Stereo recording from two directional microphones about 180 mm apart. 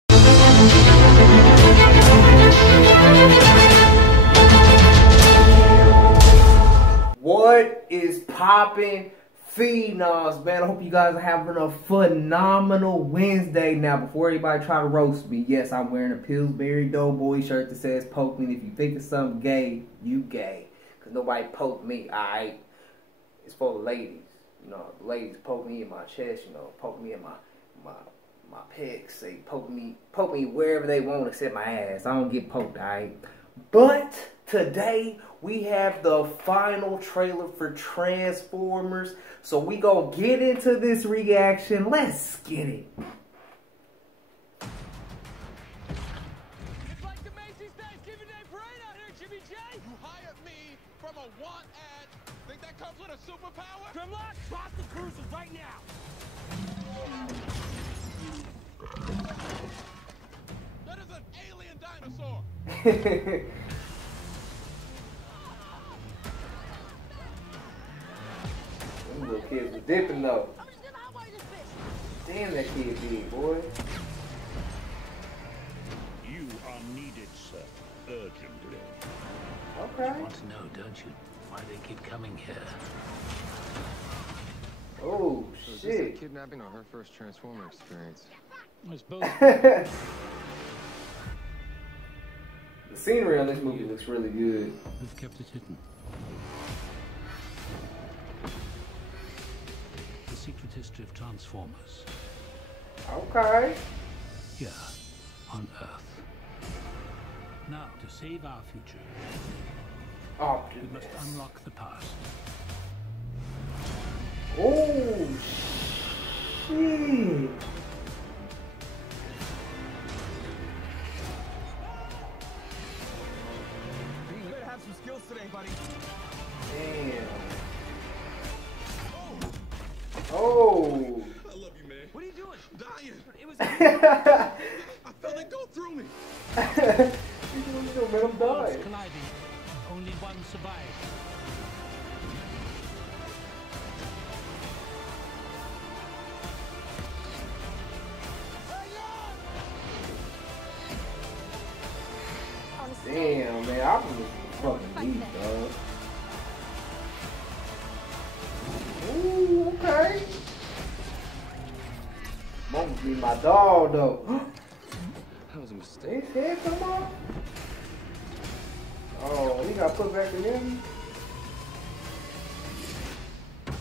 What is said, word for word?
What is poppin', phenoms, man? I hope you guys are having a phenomenal Wednesday. Now, before everybody try to roast me, yes, I'm wearing a Pillsbury Doughboy shirt that says poke me. If you think it's something gay, you gay. Because nobody poked me, alright? It's for the ladies. You know, the ladies poke me in my chest, you know, poke me in my my my pecs. They poke me, poke me wherever they want except my ass. I don't get poked, alright? But today we have the final trailer for Transformers. So we gonna get into this reaction. Let's get it. It's like the Macy's Thanksgiving Day Parade out here, Jimmy J. You hired me from a want ad. Think that comes with a superpower? Grimlock, spot the cruisers right now. That is an alien dinosaur. Them little kids were dipping though. Damn, that kid big, boy. You are needed, sir, urgently. Okay. You want to know, don't you, why they keep coming here? Oh, so shit. Is this a kidnapping or her first Transformer experience? It's both. The scenery on this movie looks really good. We've kept it hidden. The secret history of Transformers. Okay. Here, on Earth. Now, to save our future, oh, we must unlock the past. Oh, shit. Skills today, buddy. Damn. Oh. Oh. I love you, man. What are you doing? I'm dying. It was. I felt it go through me. What are you doing, man? I'm dying. Colliding. Only one survived. Damn, man. I was fucking deep, dog. Ooh, okay. Mama's be my dog, though. That was a mistake. His head come off? Oh, he got put back in him?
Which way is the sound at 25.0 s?
10° left (ahead or behind).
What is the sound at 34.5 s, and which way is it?
Speech, 10° left (ahead or behind).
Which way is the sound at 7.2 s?
15° left (ahead or behind).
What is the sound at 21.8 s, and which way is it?
Speech, 15° left (ahead or behind).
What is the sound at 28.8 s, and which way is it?
Speech, 15° left (ahead or behind).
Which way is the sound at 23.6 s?
15° left (ahead or behind).